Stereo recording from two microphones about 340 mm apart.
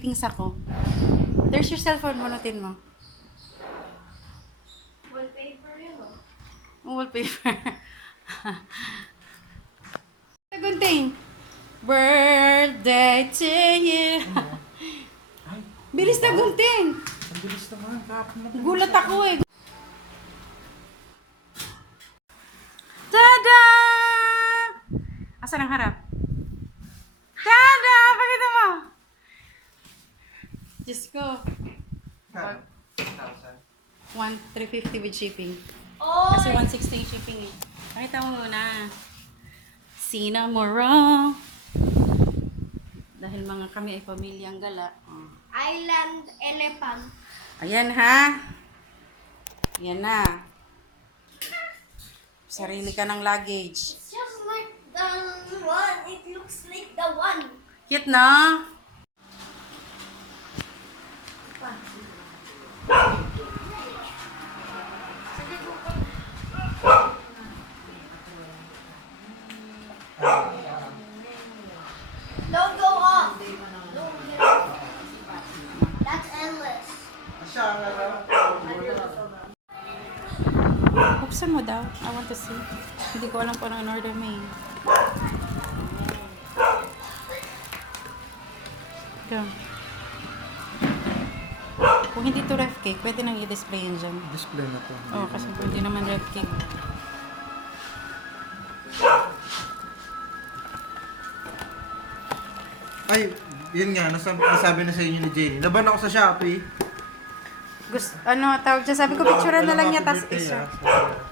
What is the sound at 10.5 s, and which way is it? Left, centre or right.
Female singing, centre.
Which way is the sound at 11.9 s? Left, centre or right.
Centre.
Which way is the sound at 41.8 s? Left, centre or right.
Right.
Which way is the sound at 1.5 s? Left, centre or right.
Centre.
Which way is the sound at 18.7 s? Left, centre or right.
Centre.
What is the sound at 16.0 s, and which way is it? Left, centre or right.
A woman's voice, centre.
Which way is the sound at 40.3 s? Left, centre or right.
Right.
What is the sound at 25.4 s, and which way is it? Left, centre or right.
A woman's voice, centre.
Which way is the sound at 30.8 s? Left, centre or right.
Centre.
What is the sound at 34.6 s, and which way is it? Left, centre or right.
Speech, centre.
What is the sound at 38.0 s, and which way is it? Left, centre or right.
Speech, right.